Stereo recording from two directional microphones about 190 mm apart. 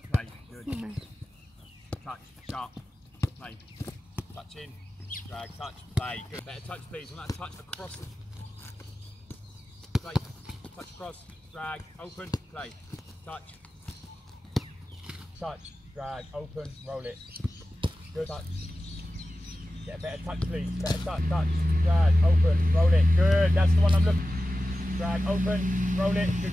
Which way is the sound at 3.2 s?
10° left (ahead or behind).